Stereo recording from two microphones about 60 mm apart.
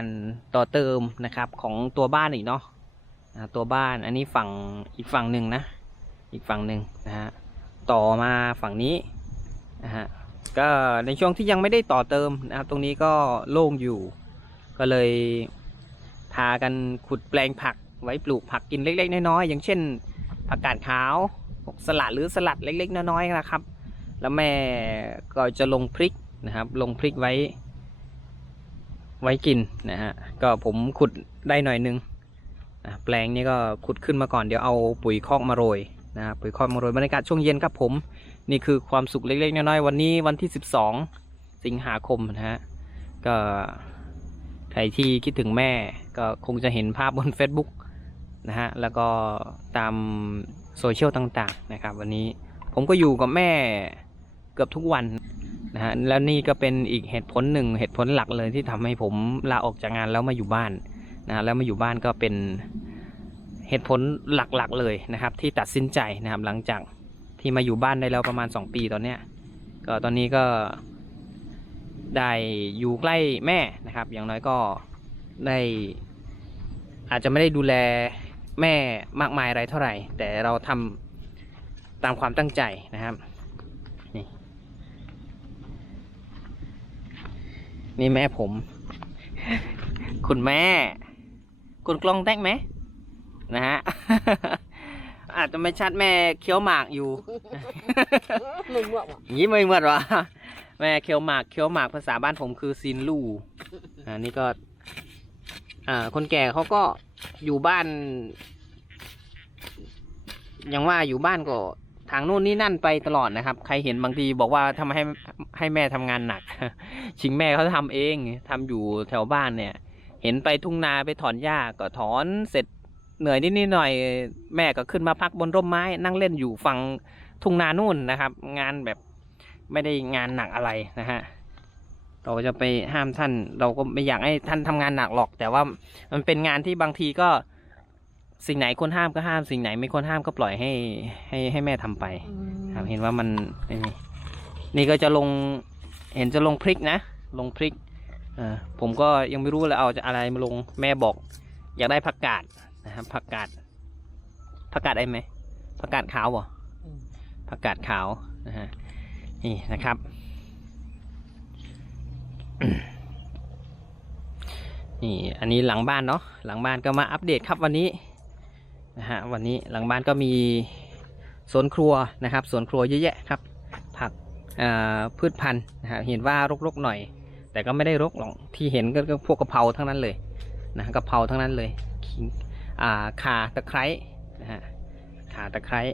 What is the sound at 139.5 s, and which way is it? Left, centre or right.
Speech, centre.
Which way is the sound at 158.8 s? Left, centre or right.
Centre.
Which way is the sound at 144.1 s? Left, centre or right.
Right.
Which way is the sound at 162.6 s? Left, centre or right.
Centre.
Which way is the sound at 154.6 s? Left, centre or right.
Right.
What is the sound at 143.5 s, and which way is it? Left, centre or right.
Speech, right.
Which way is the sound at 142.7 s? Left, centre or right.
Centre.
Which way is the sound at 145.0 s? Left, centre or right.
Centre.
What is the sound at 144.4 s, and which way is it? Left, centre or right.
Roaring cats, centre.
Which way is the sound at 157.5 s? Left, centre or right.
Centre.